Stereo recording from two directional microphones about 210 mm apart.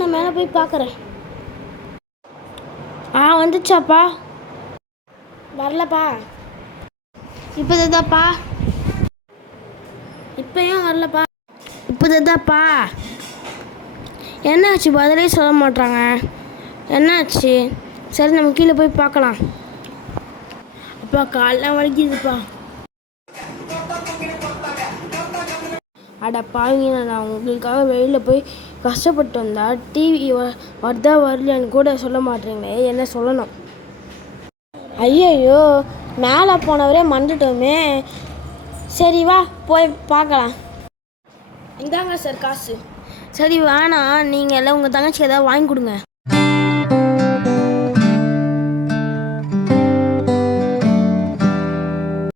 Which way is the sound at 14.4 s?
45° left (ahead or behind).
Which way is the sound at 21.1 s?
40° left (ahead or behind).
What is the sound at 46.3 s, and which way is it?
Music, centre (ahead or behind).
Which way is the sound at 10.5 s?
55° left (ahead or behind).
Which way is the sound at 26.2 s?
30° left (ahead or behind).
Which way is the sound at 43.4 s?
45° left (ahead or behind).